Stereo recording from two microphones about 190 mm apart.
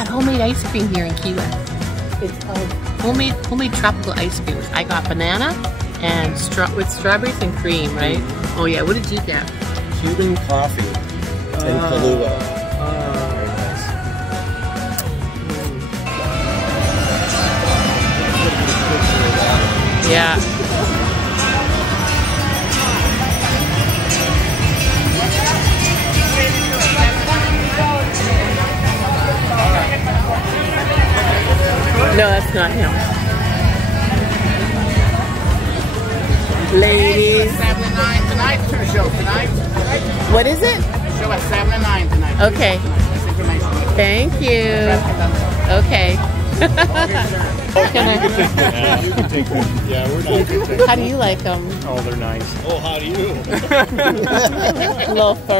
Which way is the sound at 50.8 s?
25° left (ahead or behind).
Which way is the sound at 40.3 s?
20° left (ahead or behind).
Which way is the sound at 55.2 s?
35° left (ahead or behind).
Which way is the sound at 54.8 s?
45° left (ahead or behind).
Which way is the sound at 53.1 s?
5° right (ahead or behind).